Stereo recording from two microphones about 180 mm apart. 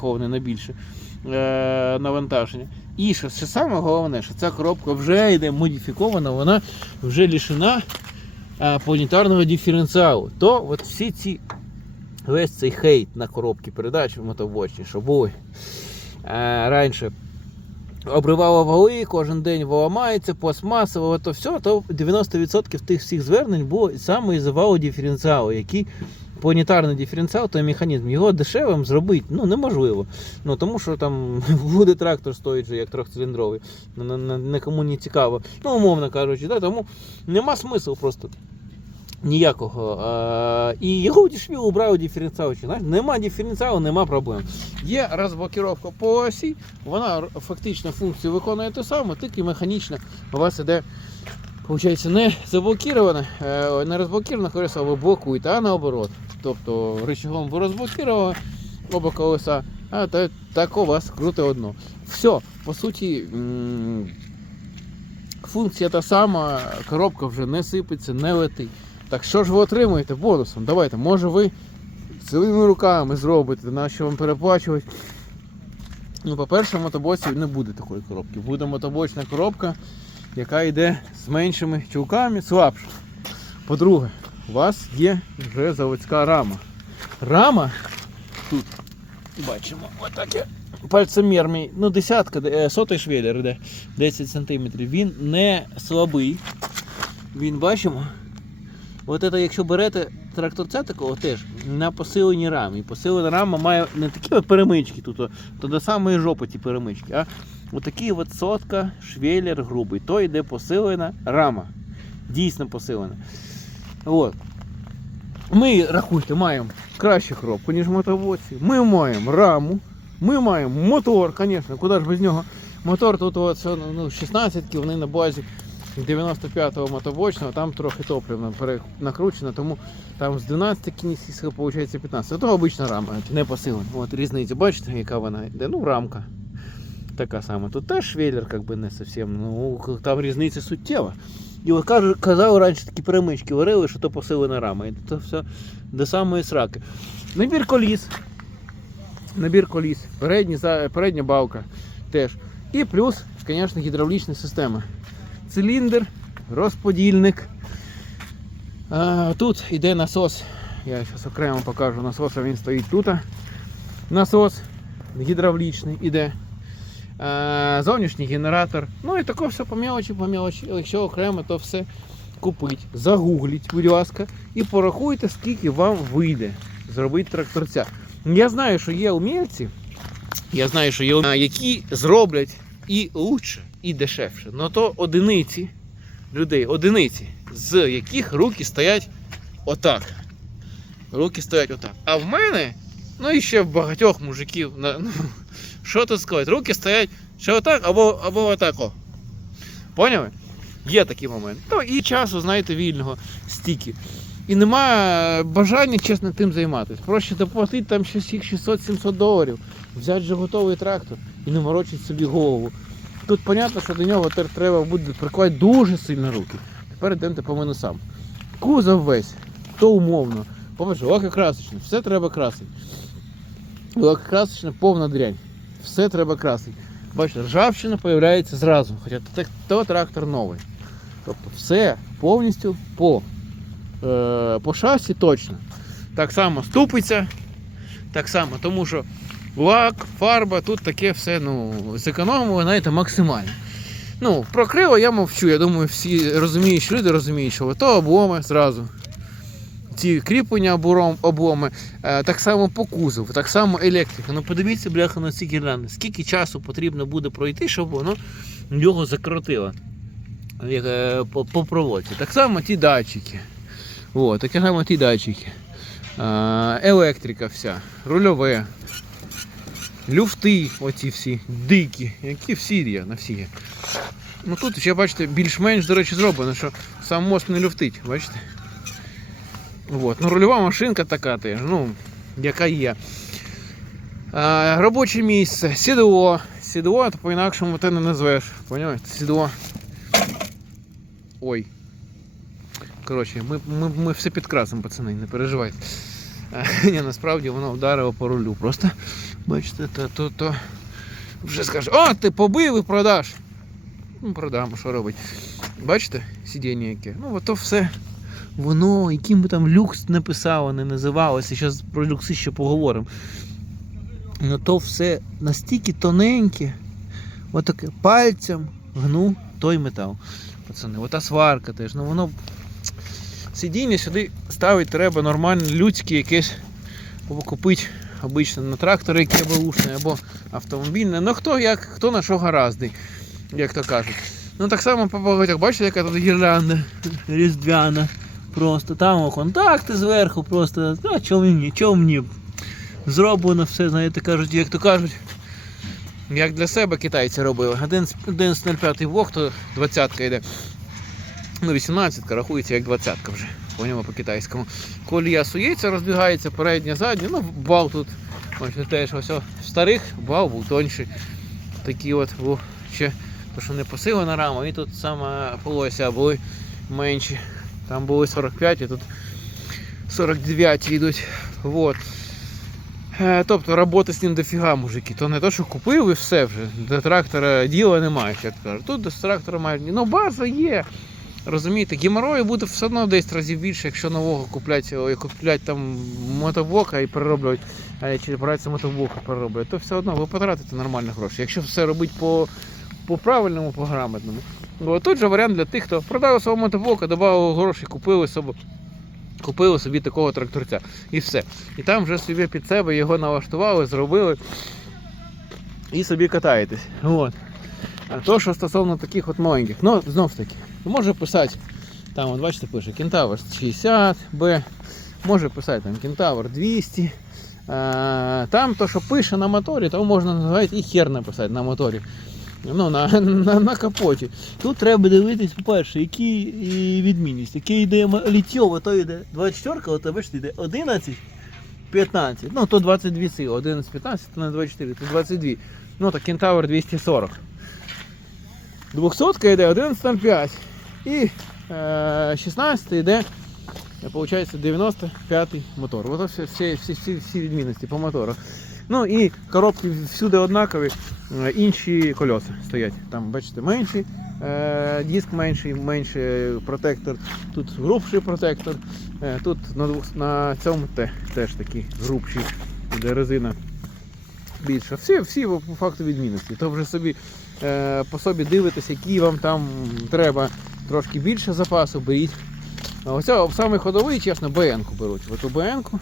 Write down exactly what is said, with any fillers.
розрахований на більше е, навантаження. І що, що саме головне, що ця коробка вже йде модифікована, вона вже лишена е, планетарного диференціалу. То от всі ці, весь цей хейт на коробки передач в мотоблочні, що були е, раніше, обривало вали, кожен день виламається, пластмасово, то все, то дев'яносто відсотків тих всіх звернень було саме із-за валу диференціалу, який планетарний диференціал, той механізм, його дешевим зробити, ну, неможливо. Ну, тому що там буде трактор стоїть же, як трьохциліндровий, нікому не цікаво, ну, умовно кажучи, да? Тому нема смислу просто ніякого. А, і його удешевили, убрали диференціал. Нема диференціалу, нема проблем. Є розблокировка по осі, вона фактично функцію виконує те саме, тільки механічно у вас іде, виходить, не заблокіроване, не розблокіроване колесо, ви блокуєте, а наоборот. Тобто рычагом ви розблокували оба колеса, а так, так у вас крути одно. Все, по суті, функція та сама, коробка вже не сипеться, не летить. Так що ж ви отримуєте бонусом? Давайте, може ви цілими руками зробите, на що вам переплачувати. Ну, по-перше, в мотоблоці не буде такої коробки. Буде мотоблочна коробка, яка йде з меншими чулками, слабша. По-друге, у вас є вже заводська рама. Рама тут, бачимо, отак я пальцемір мій, ну десятка, сотий швеллер іде, десять сантиметрів. Він не слабий. Він, бачимо, от це, якщо берете тракторця такого, теж на посиленій рамі. І посилена рама має не такі перемички тут, то до самої жопи ті перемички, а отакий от сотка швеллер грубий. То йде посилена рама. Дійсно посилена. От. Ми, рахуйте, маємо кращу коробку, ніж в мотоблоці. Ми маємо раму, ми маємо мотор, звісно, куди ж без нього. Мотор тут от, ну, шістнадцятки, вони на базі дев'яносто п'ятого мотоблочного, там трохи топливно накручено, тому там з дванадцяти кінських сил виходить п'ятнадцять. Це обична рама, не посилена. От різниця, бачите, яка вона йде? Ну, рамка така сама. Тут теж швеллер, як би не зовсім, ну, там різниця суттєва. І от казали раніше, такі перемички варили, що то посилена рама. І це все до самої сраки. Набір коліс. Набір коліс. Передні, передня балка теж. І плюс, звісно, гідравлічна система. Циліндр, розподільник. А, тут йде насос. Я зараз окремо покажу насос, він стоїть тут. Насос гідравлічний йде. А, зовнішній генератор. Ну і таке все по мелочі, по мелочі. Якщо окремо, то все купить. Загугліть, будь ласка, і порахуйте, скільки вам вийде зробити тракторця. Я знаю, що є умільці, я знаю, що є умільці, які зроблять і лучше, і дешевше. Но то одиниці людей, одиниці, з яких руки стоять отак. Руки стоять отак. А в мене, ну і ще в багатьох мужиків, ну, що тут сказати, руки стоять ще отак, або, або отак. О. Поняли? Є такий момент. То і часу, знаєте, вільного стільки. І немає бажання, чесно, тим займатися. Проще доплатити там щось шістсот-сімсот доларів, взяти вже готовий трактор і не морочити собі голову. Тут, зрозуміло, що до нього треба буде прикладати дуже сильно руки. Тепер йдемте по мінусам. Кузов весь, то умовно. По-перше, лакокрасочне, все треба красити. Лакокрасочне, повна дрянь. Все треба красити. Бачите, ржавчина з'являється зразу, хоча то трактор новий. Тобто все повністю по, е, по шасі точно. Так само ступиться, так само, тому що лак, фарба, тут таке все, ну, зекономили, знаєте, максимально. Ну, про крило я мовчу, я думаю, всі розуміючі люди розуміють, що то обломи зразу. ці кріплення обором, обломи, е, так само по кузову, так само електрика. Ну подивіться, бляха, на ці гірлянди. Скільки часу потрібно буде пройти, щоб воно його закрутило е, по, по проводці. Так само ті датчики. О, так само ті датчики. Е, електрика вся, рульове. Люфти оці всі, дикі, які всі є, на всі є. Ну тут ще, бачите, більш-менш, до речі, зроблено, що сам мост не люфтить, бачите? Вот. Ну, рульова машинка така теж, ну, яка є. А, робоче місце, сідло. Сідло, то по-інакшому ти не назвеш, понимаєте? Сідло. Ой. Коротше, ми, ми, ми все підкрасимо, пацани, не переживайте. А, ні, насправді воно вдарило по рулю. Просто, бачите, то, то, то вже скажеш, о, ти побив і продаш. Ну, продам, що робить. Бачите, сидіння яке? Ну, ото все, воно, яким би там люкс не писало, не називалося, зараз про люкси ще поговоримо. Ну, то все настільки тоненьке, отаке, пальцем гну той метал. Пацани, ота сварка теж, ну воно, сидіння сюди ставити треба нормальне, людське якесь, або купити обично на трактор, який беушний, або автомобільне, ну хто як, хто на що гараздий, як то кажуть. Ну так само по багатьох, бачите, яка тут гірлянда різдвяна, просто там контакти зверху, просто, а чого мені, чого мені, зроблено все, знаєте, кажуть, як то кажуть, як для себе китайці робили. один нуль п'ять вок, то двадцятка йде. Ну, вісімнадцятка рахується як двадцятка вже, поняла по-китайському. Колія сується, розбігається, передня, задня, ну, вал тут, ось теж, ось, в старих вал був тонший. Такі от, о, ще, то що не посилена рама, і тут сама полося були менші. Там були сорок п'ять, а тут сорок дев'ять йдуть. Вот. Е, тобто роботи з ним дофіга, мужики. То не то, що купив і все вже. До трактора діла немає, як кажуть. Тут до трактора мають. Ну, база є. Розумієте, геморою буде все одно десять разів більше, якщо нового купляти, купляти там мотоблока і перероблювати, а чи брати мотоблока і перероблювати, то все одно ви потратите нормальні гроші. Якщо все робити по, по правильному, по грамотному. Ну, тут же варіант для тих, хто продав свого мотоблока, додав гроші, купили собі, купили собі такого тракторця. І все. І там вже собі під себе його налаштували, зробили і собі катаєтесь. От. А то, що стосовно таких от маленьких, ну, знов таки, може писати, там, от бачите, пише Кентавр шістдесят Б, може писати там Кентавр двісті, а, там то, що пише на моторі, то можна називати і хер написати на моторі, ну, на, на, на капоті. Тут треба дивитись, по-перше, які відмінність, яке йде літьове, то йде двадцять чотири, от бачите, йде одинадцять, п'ятнадцять, ну, то двадцять дві сили, одинадцять, п'ятнадцять, то не двадцять чотири, то двадцять два, ну, так Кентавр двісті сорок. двохсотка йде одинадцять п'ять і е, шістнадцять йде, виходить, дев'яносто п'ятий мотор. Ось всі, всі, всі, всі відмінності по мотору. Ну і коробки всюди однакові, е, інші кольоса стоять. Там, бачите, менший, е, диск менший, менший протектор, тут грубший протектор, е, тут на, двох, на цьому те, теж такий грубший, де резина більша. Всі, всі по факту відмінності. То вже собі е, по собі дивитесь, які вам там треба трошки більше запасу, беріть. Оце саме ходовий, чесно, БН-ку беруть. Ось у БН-ку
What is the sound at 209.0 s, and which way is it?
Speech, 20° right (ahead or behind).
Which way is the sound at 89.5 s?
25° left (ahead or behind).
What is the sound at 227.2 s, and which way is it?
Speech, 5° right (ahead or behind).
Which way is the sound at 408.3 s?
15° left (ahead or behind).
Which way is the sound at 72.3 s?
20° left (ahead or behind).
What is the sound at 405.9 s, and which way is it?
Speech, 20° left (ahead or behind).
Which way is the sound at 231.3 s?
25° right (ahead or behind).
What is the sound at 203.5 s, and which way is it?
Speech, 10° left (ahead or behind).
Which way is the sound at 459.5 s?
15° left (ahead or behind).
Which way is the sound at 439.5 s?
15° left (ahead or behind).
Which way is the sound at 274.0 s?
10° right (ahead or behind).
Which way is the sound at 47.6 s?
30° left (ahead or behind).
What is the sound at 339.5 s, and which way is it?
Speech, 30° right (ahead or behind).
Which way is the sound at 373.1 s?
5° left (ahead or behind).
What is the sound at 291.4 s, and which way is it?
Speech, 5° right (ahead or behind).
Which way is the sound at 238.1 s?
Centre (ahead or behind).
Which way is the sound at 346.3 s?
5° right (ahead or behind).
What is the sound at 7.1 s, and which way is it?
Speech, 45° left (ahead or behind).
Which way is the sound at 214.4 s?
15° right (ahead or behind).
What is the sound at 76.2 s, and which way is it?
Speech, 25° left (ahead or behind).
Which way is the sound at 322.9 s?
Centre (ahead or behind).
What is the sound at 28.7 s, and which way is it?
Speech, 15° left (ahead or behind).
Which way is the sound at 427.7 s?
40° left (ahead or behind).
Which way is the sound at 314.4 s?
15° right (ahead or behind).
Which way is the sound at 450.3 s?
10° left (ahead or behind).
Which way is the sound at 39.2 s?
10° left (ahead or behind).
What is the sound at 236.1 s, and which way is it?
Speech, 15° right (ahead or behind).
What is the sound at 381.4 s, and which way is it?
Speech, centre (ahead or behind).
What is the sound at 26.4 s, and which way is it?
Speech, 20° left (ahead or behind).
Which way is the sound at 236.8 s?
Centre (ahead or behind).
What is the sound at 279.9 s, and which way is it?
Speech, centre (ahead or behind).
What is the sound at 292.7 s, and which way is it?
Vehicle, centre (ahead or behind).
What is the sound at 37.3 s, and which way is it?
Speech, 10° left (ahead or behind).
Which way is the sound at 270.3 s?
Centre (ahead or behind).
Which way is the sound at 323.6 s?
Centre (ahead or behind).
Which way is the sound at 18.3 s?
25° left (ahead or behind).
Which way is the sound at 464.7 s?
20° left (ahead or behind).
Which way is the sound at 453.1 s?
20° left (ahead or behind).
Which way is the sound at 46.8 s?
30° left (ahead or behind).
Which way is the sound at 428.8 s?
10° left (ahead or behind).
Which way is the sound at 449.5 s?
25° left (ahead or behind).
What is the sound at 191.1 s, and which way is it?
Speech, centre (ahead or behind).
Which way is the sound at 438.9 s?
25° left (ahead or behind).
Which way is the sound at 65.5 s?
20° left (ahead or behind).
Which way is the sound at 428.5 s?
25° left (ahead or behind).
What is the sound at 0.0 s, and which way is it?
Speech, 5° left (ahead or behind).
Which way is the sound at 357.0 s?
5° left (ahead or behind).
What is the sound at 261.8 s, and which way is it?
Speech, 5° right (ahead or behind).